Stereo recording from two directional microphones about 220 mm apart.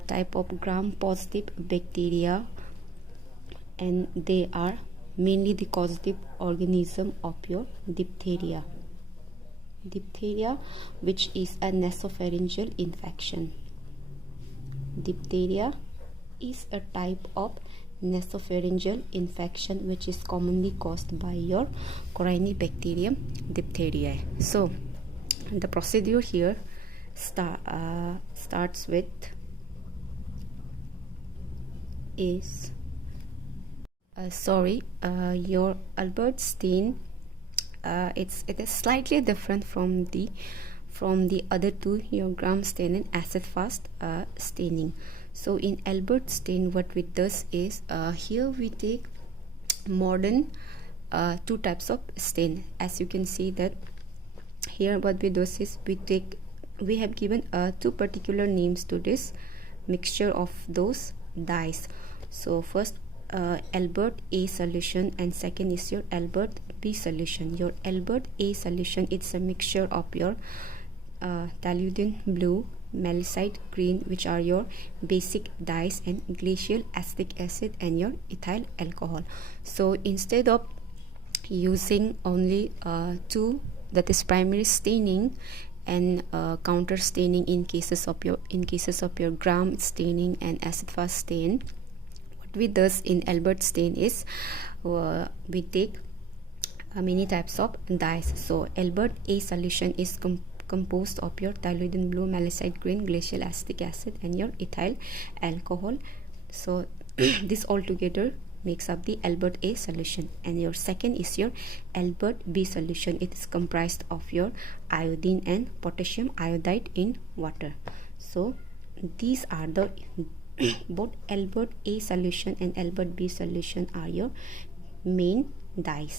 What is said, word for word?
type of gram-positive bacteria, and they are mainly the causative organism of your diphtheria. Diphtheria, which is a nasopharyngeal infection. Diphtheria is a type of nasopharyngeal infection which is commonly caused by your Corynebacterium diphtheriae. So the procedure here start, uh, starts with is uh, sorry uh, your Albert's-Steen. Uh, it's it is slightly different from the from the other two, your gram stain and acid fast uh, staining. So in Albert's-Steen, what we does is uh, here we take modern uh, two types of stain. As you can see that here what we do is we take we have given uh, two particular names to this mixture of those dyes. So first uh, Albert A solution, and second is your Albert B solution. Your Albert A solution, it's a mixture of your uh, toluidine blue, malachite green, which are your basic dyes, and glacial acetic acid and your ethyl alcohol. So instead of using only uh, two, that is primary staining and uh, counter staining in cases of your in cases of your gram staining and acid fast stain, what we does in Albert's-Steen is uh, we take uh, many types of dyes. So Albert A solution is com composed of your toluidine blue, malachite green, glacial acetic acid and your ethyl alcohol. So this all together makes up the Albert A solution. And your second is your Albert B solution. It is comprised of your iodine and potassium iodide in water. So these are the both Albert A solution and Albert B solution are your main dyes.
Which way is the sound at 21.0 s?
30° right (ahead or behind).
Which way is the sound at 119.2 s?
40° right (ahead or behind).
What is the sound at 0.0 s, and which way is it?
A woman's voice, 40° right (ahead or behind).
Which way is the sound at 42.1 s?
40° right (ahead or behind).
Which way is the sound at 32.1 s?
35° right (ahead or behind).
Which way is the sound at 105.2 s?
40° right (ahead or behind).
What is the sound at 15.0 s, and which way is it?
A woman's voice, 25° right (ahead or behind).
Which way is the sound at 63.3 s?
40° right (ahead or behind).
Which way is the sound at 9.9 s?
25° right (ahead or behind).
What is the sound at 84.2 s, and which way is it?
A woman's voice, 45° right (ahead or behind).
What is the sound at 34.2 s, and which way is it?
A woman's voice, 45° right (ahead or behind).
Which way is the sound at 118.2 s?
35° right (ahead or behind).